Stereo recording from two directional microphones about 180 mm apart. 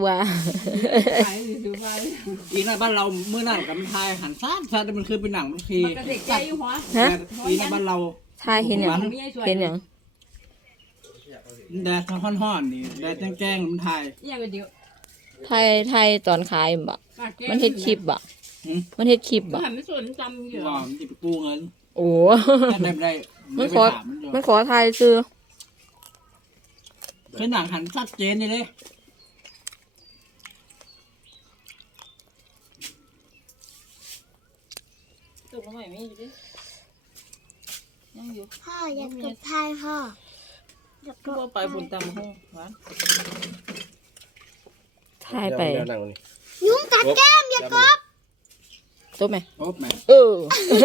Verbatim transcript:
ว่าไปอยู่ไปอีน่ะบ้านเราเมื่อนั้นกับมันทายหันซ่านซ่านมันคือเป็นหนังมันคือมันกระเด็กใจอยู่หัวฮะอีน่ะบ้านเราทายเห็นอย่างเห็นอย่างแดดทางห่อนๆนี่แดดแจ้งๆมันทายไทยไทยตอนขายบ่มันเฮ็ดคลิปบ่มันเฮ็ดคลิปบ่มันสนจำอยู่ว่ามันสิไปกู้เงินโอ้ได้ได้มันขอมันขอไทยซื้อคือหนังหันชัดเจนนี่เลยตุกน้อยมีอยู่ดิยังอยู่พ่ออยากกับไทยพ่ออยากก็ไปบุญตามห้องหวานไทยไปยุ่งกัดแก้มอย่ากบตบไหมตบไหมเออ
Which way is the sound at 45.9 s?
35° right (ahead or behind).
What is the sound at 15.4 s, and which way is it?
Speech, 25° right (ahead or behind).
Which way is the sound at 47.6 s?
25° right (ahead or behind).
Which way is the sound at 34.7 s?
20° right (ahead or behind).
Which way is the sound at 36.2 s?
15° right (ahead or behind).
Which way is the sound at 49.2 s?
25° right (ahead or behind).